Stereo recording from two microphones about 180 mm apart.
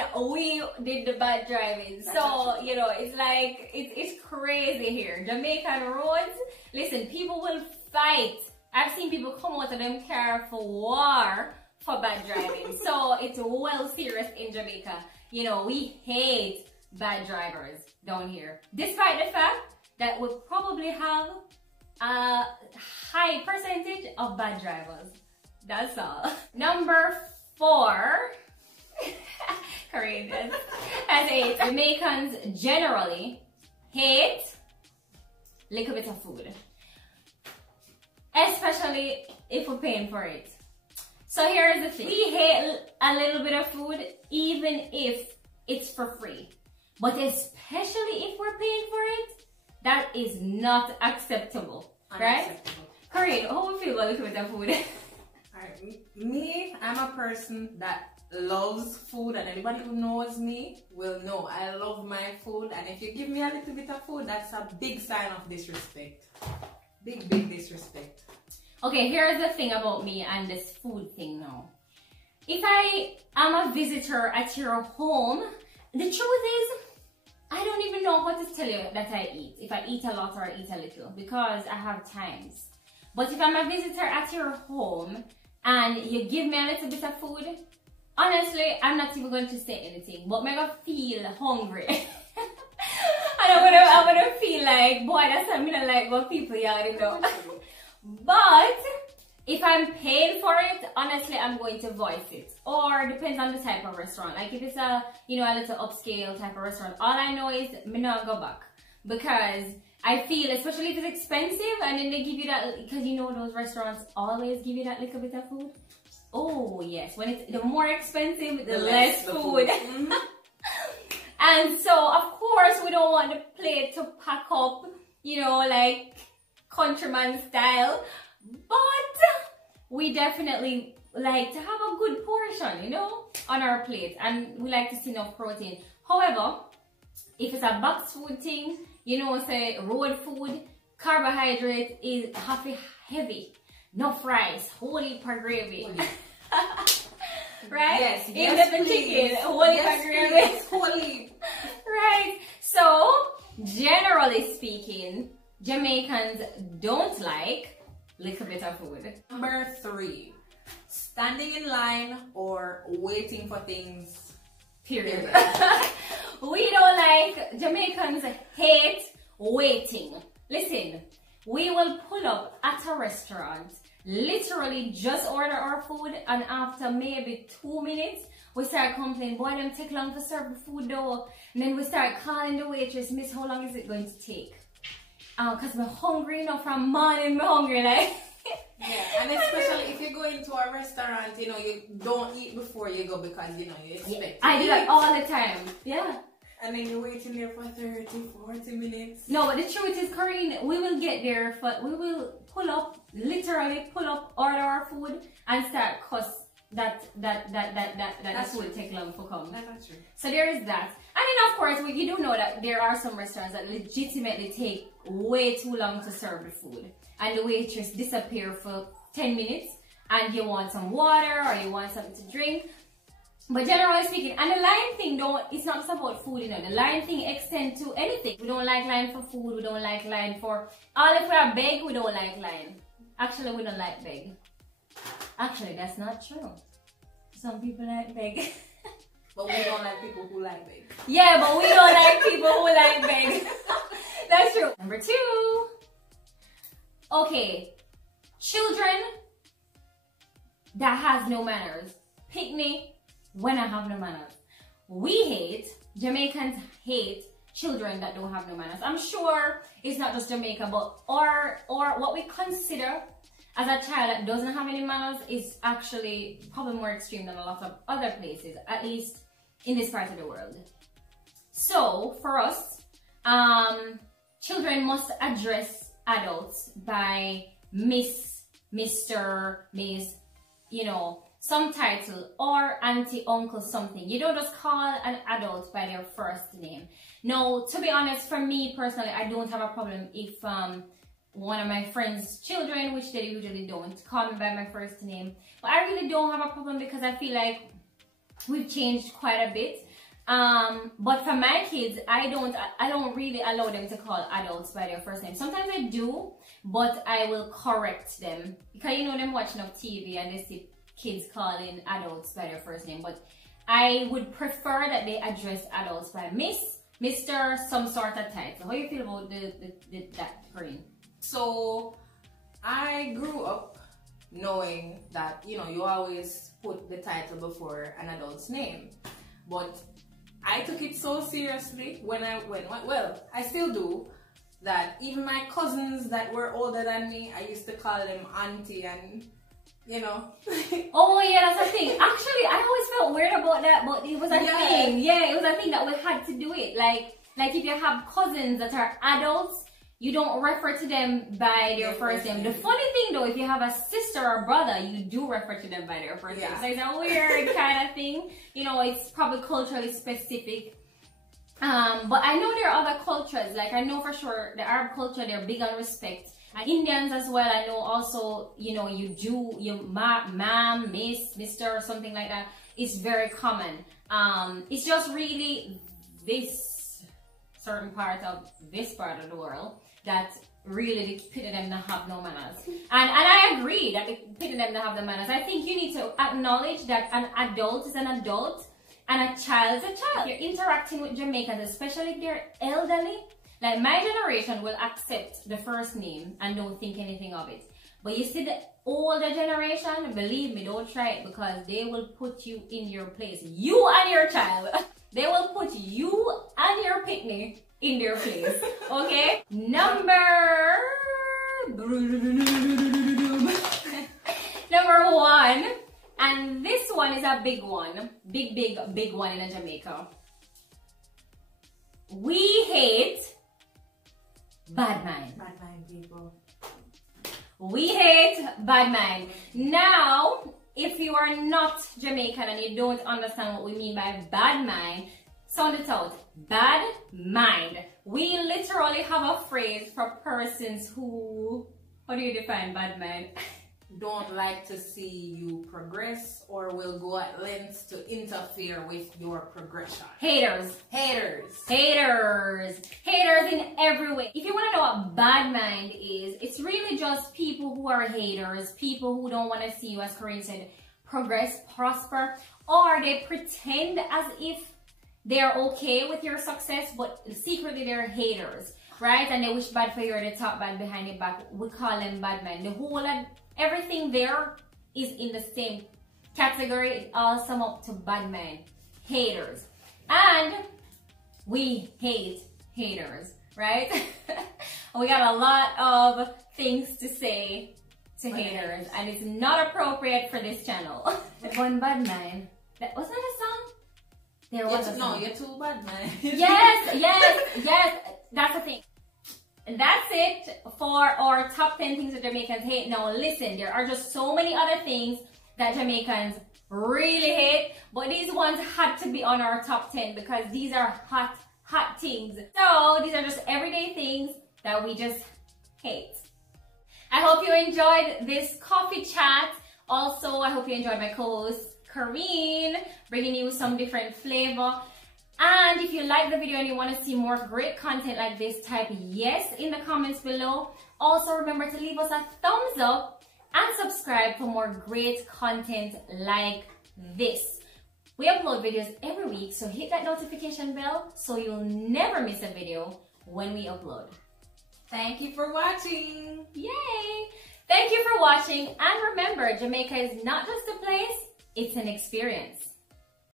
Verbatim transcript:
we did the bad driving. So, you know, it's like, it's, it's crazy here. Jamaican roads, listen, people will fight. I've seen people come out of them car for war for bad driving. So it's well serious in Jamaica. You know, we hate bad drivers down here. Despite the fact that we probably have a high percentage of bad drivers. That's all. Number four. Courageous. I say Jamaicans generally hate a little bit of food, especially if we're paying for it. So here's the thing: we hate a little bit of food even if it's for free, but especially if we're paying for it, that is not acceptable, right? Corinne, how do you feel about a little bit of food? Alright, me, I'm a person that loves food, and anybody who knows me will know I love my food, and if you give me a little bit of food, that's a big sign of disrespect. Big, big disrespect. Okay, here's the thing about me and this food thing now. If I am a visitor at your home, the truth is, I don't even know what to tell you that I eat. If I eat a lot or I eat a little, because I have times. But if I'm a visitor at your home and you give me a little bit of food, honestly, I'm not even going to say anything, but I'm gonna feel hungry. And I'm gonna, I'm gonna feel like, boy, that's something I like what people already know. But if I'm paying for it, honestly, I'm going to voice it. Or depends on the type of restaurant. Like if it's a, you know, a little upscale type of restaurant, all I know is me not go back. Because I feel, especially if it's expensive and then they give you that, because you know those restaurants always give you that little bit of food. Oh yes, when it's the more expensive, the, the less, less food. food. And so of course we don't want the plate to pack up, you know, like countryman style, but we definitely like to have a good portion, you know, on our plate, and we like to see enough protein. However, if it's a box food thing, you know, say road food, carbohydrate is heavy, heavy. No fries, holy per gravy. Right? Yes, yes, in the chicken, holy yes, per gravy. Holy. Right. So, generally speaking, Jamaicans don't like little bit of food. Number three, standing in line or waiting for things. Period. We don't like, Jamaicans hate waiting. Listen, we will pull up at a restaurant, literally just order our food, and after maybe two minutes, we start complaining, boy, them take long to serve the food though. And then we start calling the waitress, miss, how long is it going to take? Um, Cause I'm hungry, you know, from morning, I'm hungry, like. Yeah, and especially if you go into a restaurant, you know, you don't eat before you go because, you know, you expect yeah, I do that all the time, yeah. And then you're waiting there for thirty, forty minutes. No, but the truth is, Corinne, we will get there, but we will pull up, literally pull up, order our food, and start cuss that that that that that that the food take long for come. That's true. So there is that, and then of course, we, you do know that there are some restaurants that legitimately take way too long to serve the food, and the waitress disappear for ten minutes, and you want some water or you want something to drink. But generally speaking, and the line thing, don't, it's not just about food, you know, the line thing extends to anything. We don't like line for food, we don't like line for, all if we are beg, we don't like line. Actually, we don't like beg. Actually, that's not true. Some people like beg. But we don't like people who like beg. Yeah, but we don't like people who like beg. That's true. Number two. Okay, children that has no manners. Picnic. When I have no manners. We hate, Jamaicans hate children that don't have no manners. I'm sure it's not just Jamaica, but or or what we consider as a child that doesn't have any manners is actually probably more extreme than a lot of other places, at least in this part of the world. So for us, um, children must address adults by Miss, Mister, Miss, you know, some title, or auntie, uncle, something. You don't just call an adult by their first name. Now, to be honest, for me personally, I don't have a problem if um, one of my friends' children, which they usually don't, call me by my first name. But I really don't have a problem because I feel like we've changed quite a bit. Um, but for my kids, I don't, I don't really allow them to call adults by their first name. Sometimes I do, but I will correct them because, you know, them watching up T V and they see kids calling adults by their first name. But I would prefer that they address adults by Miss, Mister, some sort of title. How do you feel about the, the, the, that, Corinne? So, I grew up knowing that, you know, you always put the title before an adult's name. But I took it so seriously when I went, well, I still do, that even my cousins that were older than me, I used to call them auntie and, you know. Oh yeah, that's a thing. Actually, I always felt weird about that, but it was a yeah. thing. Yeah, it was a thing that we had to do it. Like, like if you have cousins that are adults, you don't refer to them by their first name. The funny thing though, if you have a sister or brother, you do refer to them by their first yeah. name. So it's a weird kind of thing. You know, it's probably culturally specific. Um, but I know there are other cultures. Like I know for sure the Arab culture, they're big on respect. And Indians as well, I know also, you know, you do, you ma, ma'am, miss, mister, or something like that. It's very common. Um, it's just really this certain part of this part of the world that really the pity them to have no manners. And, and I agree that the pity them to have the manners. I think you need to acknowledge that an adult is an adult and a child is a child. If you're interacting with Jamaicans, especially if they're elderly, like my generation will accept the first name and don't think anything of it. But you see the older generation, believe me, don't try it because they will put you in your place. You and your child. They will put you and your picnic in their place. Okay? Number... Number one. And this one is a big one. Big, big, big one in Jamaica. We hate bad mind. Bad mind people. We hate bad mind. Now, if you are not Jamaican and you don't understand what we mean by bad mind, sound it out. Bad mind. We literally have a phrase for persons who, how do you define bad mind? Don't like to see you progress or will go at lengths to interfere with your progression. Haters. Haters. Haters. Haters in every way. If you want to know what bad mind is, it's really just people who are haters, people who don't want to see you, as Corinne said, progress, prosper, or they pretend as if they're okay with your success, but secretly they're haters, right? And they wish bad for you or they talk bad behind your back. We call them bad mind. The whole and everything there is in the same category. It all sum up to bad mind, haters. And we hate haters, right? We got a lot of things to say to my haters, haters, and it's not appropriate for this channel. One bad mind. That wasn't a song? There was a song. No, you're too bad, man. Yes, yes, yes. That's the thing. And that's it for our top ten things that Jamaicans hate. Now listen, there are just so many other things that Jamaicans really hate, but these ones had to be on our top ten because these are hot, hot things. So these are just everyday things that we just hate. I hope you enjoyed this coffee chat. Also, I hope you enjoyed my co-host Corinne, bringing you some different flavor. And if you like the video and you want to see more great content like this, type yes in the comments below. Also remember to leave us a thumbs up and subscribe for more great content like this. We upload videos every week, so hit that notification bell so you'll never miss a video when we upload. Thank you for watching. Yay! Thank you for watching, and remember, Jamaica is not just a place, it's an experience.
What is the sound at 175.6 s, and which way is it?
Speech, centre (ahead or behind).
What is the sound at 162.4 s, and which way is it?
Speech, 15° left (ahead or behind).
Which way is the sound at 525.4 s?
10° right (ahead or behind).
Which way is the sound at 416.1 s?
10° right (ahead or behind).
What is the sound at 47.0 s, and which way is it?
A woman's voice, 10° right (ahead or behind).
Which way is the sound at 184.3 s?
10° right (ahead or behind).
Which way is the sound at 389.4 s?
10° right (ahead or behind).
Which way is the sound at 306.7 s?
10° right (ahead or behind).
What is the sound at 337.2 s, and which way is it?
A woman's voice, 20° left (ahead or behind).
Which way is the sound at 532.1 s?
10° right (ahead or behind).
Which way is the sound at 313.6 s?
10° right (ahead or behind).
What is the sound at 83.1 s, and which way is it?
A woman's voice, 10° right (ahead or behind).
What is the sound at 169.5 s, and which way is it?
A woman's voice, 10° right (ahead or behind).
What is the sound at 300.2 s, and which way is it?
A woman's voice, 10° right (ahead or behind).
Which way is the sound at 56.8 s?
20° left (ahead or behind).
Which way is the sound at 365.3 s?
10° right (ahead or behind).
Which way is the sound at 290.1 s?
10° right (ahead or behind).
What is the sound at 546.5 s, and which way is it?
A woman's voice, centre (ahead or behind).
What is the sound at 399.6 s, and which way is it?
A woman's voice, 10° right (ahead or behind).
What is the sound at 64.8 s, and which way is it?
Speech, 20° left (ahead or behind).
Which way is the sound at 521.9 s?
Centre (ahead or behind).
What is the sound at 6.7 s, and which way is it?
A woman's voice, 10° right (ahead or behind).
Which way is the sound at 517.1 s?
10° right (ahead or behind).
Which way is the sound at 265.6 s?
10° right (ahead or behind).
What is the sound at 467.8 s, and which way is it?
A woman's voice, 15° right (ahead or behind).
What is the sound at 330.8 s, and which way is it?
A woman's voice, 15° left (ahead or behind).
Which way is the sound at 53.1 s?
Centre (ahead or behind).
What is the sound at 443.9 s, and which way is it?
Speech, 20° left (ahead or behind).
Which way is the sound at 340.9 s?
10° right (ahead or behind).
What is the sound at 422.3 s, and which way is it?
A woman's voice, 10° right (ahead or behind).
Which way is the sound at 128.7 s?
10° right (ahead or behind).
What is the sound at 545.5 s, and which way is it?
A woman's voice, 20° left (ahead or behind).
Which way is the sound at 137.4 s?
10° right (ahead or behind).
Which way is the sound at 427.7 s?
10° right (ahead or behind).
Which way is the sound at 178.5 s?
15° right (ahead or behind).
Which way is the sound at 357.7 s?
10° right (ahead or behind).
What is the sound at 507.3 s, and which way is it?
A woman's voice, 10° right (ahead or behind).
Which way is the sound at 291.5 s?
10° right (ahead or behind).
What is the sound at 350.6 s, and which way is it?
A woman's voice, 10° right (ahead or behind).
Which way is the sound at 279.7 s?
Centre (ahead or behind).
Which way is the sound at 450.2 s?
10° right (ahead or behind).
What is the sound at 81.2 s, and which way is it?
A woman's voice, 10° right (ahead or behind).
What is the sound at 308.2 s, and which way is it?
A woman's voice, 10° right (ahead or behind).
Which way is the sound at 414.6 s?
10° right (ahead or behind).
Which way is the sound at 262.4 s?
10° right (ahead or behind).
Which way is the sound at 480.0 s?
10° right (ahead or behind).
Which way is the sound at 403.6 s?
10° right (ahead or behind).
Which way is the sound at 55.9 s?
Centre (ahead or behind).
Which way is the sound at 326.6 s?
Centre (ahead or behind).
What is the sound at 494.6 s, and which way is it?
Speech, 20° left (ahead or behind).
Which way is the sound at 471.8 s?
15° right (ahead or behind).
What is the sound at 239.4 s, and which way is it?
A woman's voice, 10° right (ahead or behind).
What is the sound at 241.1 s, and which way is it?
A woman's voice, 10° right (ahead or behind).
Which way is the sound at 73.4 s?
10° right (ahead or behind).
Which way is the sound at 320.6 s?
Centre (ahead or behind).